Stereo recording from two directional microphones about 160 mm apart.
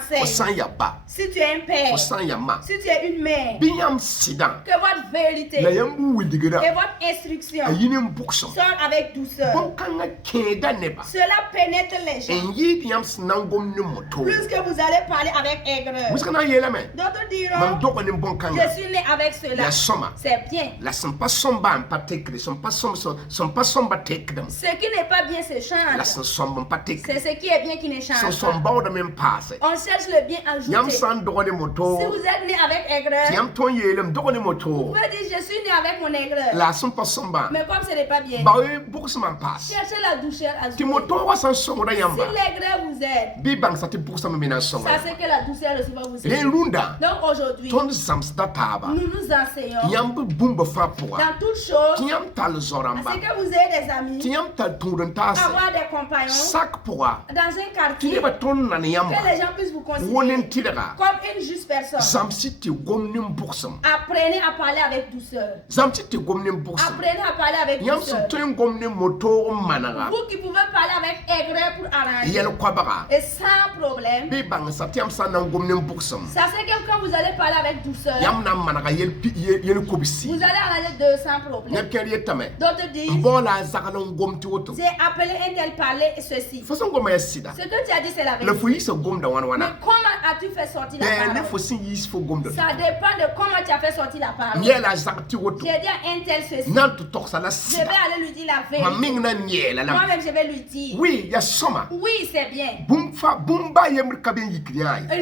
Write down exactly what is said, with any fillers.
Au sang y a pas. Si tu es un père. Au sang y a ma. Si tu es une mère. Binyam sidan. Que votre vérité. La yambu wildigera. Et votre instruction. Ayinem bukso. Sont avec douceur. Bon kanga keda neba. Cela pénètre les gens. Enyi binyam snangom ne moto. Plus que vous allez parler avec aigreur. Muskana yela men. D'autres diront. Je suis né avec cela. C'est bien. La sont pas somba en patek. Sont pas somba sont pas somba tek them. Ce qui n'est pas bien se change. La sont somba patek. C'est ce qui est bien qui ne change pas. Sont somba de même passe. On cherche le bien ajouté. Yam san drone moto. Si vous êtes né avec aigreur. Yam ton yelem drone moto. Vous pouvez dire je suis né avec mon aigreur. La sont pas somba. Mais comme ce n'est pas bien. Bah oui, beaucoup se m'en passe. Cherchez la douceur ajoutée. Ti moto wa san somba yamba. Si l'aigreur vous aide. Bi bang ça te pour ça me menace somba. Ça c'est que la douceur aussi va vous aider. Donc aujourd'hui, nous nous enseignons dans toutes choses, à ce que vous ayez des amis, avoir des compagnons, dans un quartier, que les gens puissent vous considérer comme une juste personne. Apprenez à parler avec douceur. Apprenez à parler avec douceur. Vous qui pouvez parler avec aigreur pour arranger, et sans problème, ça c'est que quand vous allez parler avec douceur, vous allez arranger deux sans problème. D'autres disent, j'ai appelé un tel parler ceci. Ce que tu as dit c'est la vérité. Mais comment as-tu fait sortir la parole? Ça dépend de comment tu as fait sortir la parole. J'ai dit à un tel ceci. Je vais aller lui dire la vérité. Moi-même je vais lui dire. Oui, c'est bien.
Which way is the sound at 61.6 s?
50° left (ahead or behind).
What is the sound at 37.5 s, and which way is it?
A woman's voice, 50° left (ahead or behind).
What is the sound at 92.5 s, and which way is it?
A woman's voice, 50° left (ahead or behind).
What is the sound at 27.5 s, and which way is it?
A woman's voice, 50° left (ahead or behind).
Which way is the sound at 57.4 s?
50° left (ahead or behind).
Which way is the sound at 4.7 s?
45° left (ahead or behind).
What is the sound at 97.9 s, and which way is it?
A woman's voice, 50° left (ahead or behind).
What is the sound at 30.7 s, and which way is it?
Speech, 10° left (ahead or behind).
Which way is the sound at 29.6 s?
50° left (ahead or behind).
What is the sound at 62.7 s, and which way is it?
Speech, 5° left (ahead or behind).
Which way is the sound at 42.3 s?
55° left (ahead or behind).